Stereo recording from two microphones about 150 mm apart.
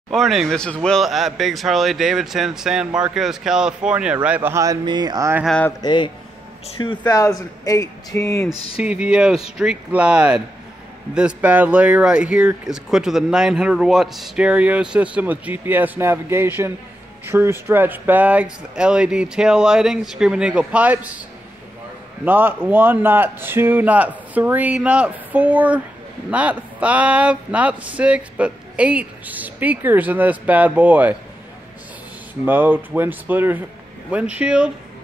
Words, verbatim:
Morning, this is Will at Biggs Harley Davidson, San Marcos, California. Right behind me I have a two thousand eighteen C V O Street Glide. This bad lady right here is equipped with a nine hundred watt stereo system with G P S navigation, true stretch bags, L E D tail lighting, Screaming Eagle pipes. Not one, not two, not three, not four, not five, not six, but eight speakers in this bad boy. Smoked wind splitter windshield.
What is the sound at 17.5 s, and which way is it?
Speech, 15° right (ahead or behind).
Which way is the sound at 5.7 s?
30° left (ahead or behind).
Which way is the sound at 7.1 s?
25° left (ahead or behind).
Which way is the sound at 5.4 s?
5° left (ahead or behind).